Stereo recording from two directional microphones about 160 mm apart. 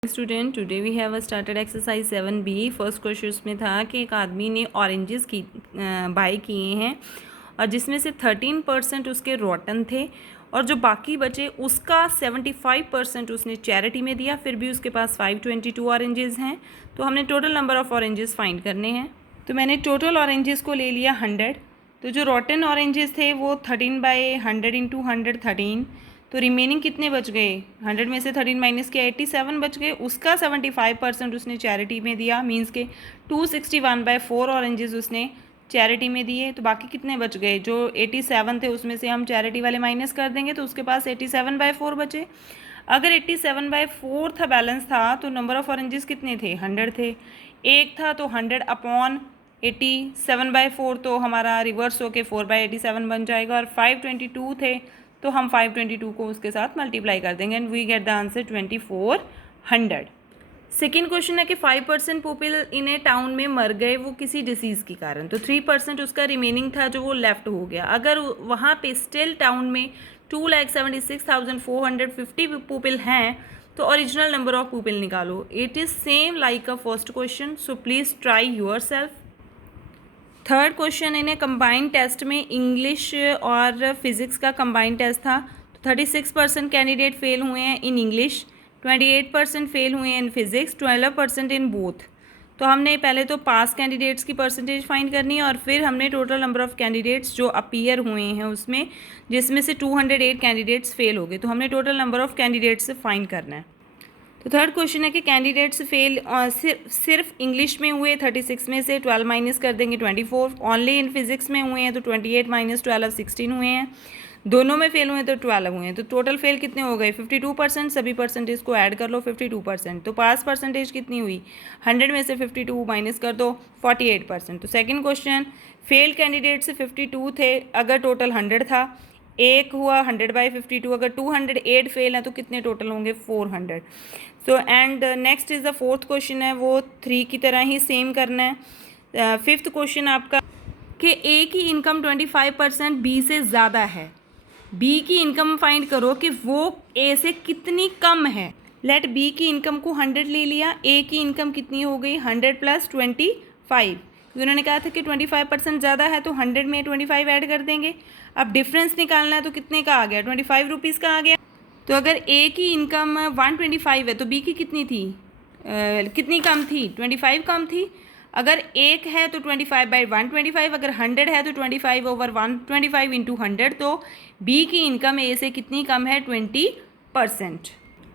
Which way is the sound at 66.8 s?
10° right (ahead or behind).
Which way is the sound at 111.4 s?
10° right (ahead or behind).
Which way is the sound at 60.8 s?
15° right (ahead or behind).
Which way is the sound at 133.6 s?
20° right (ahead or behind).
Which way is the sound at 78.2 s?
10° right (ahead or behind).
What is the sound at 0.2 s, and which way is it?
A woman's voice, 10° right (ahead or behind).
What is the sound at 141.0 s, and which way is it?
A woman's voice, 15° right (ahead or behind).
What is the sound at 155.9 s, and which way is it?
A woman's voice, 15° right (ahead or behind).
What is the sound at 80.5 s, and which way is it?
A woman's voice, 10° right (ahead or behind).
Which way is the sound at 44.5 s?
5° right (ahead or behind).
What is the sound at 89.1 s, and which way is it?
A woman's voice, 10° right (ahead or behind).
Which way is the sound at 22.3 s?
Centre (ahead or behind).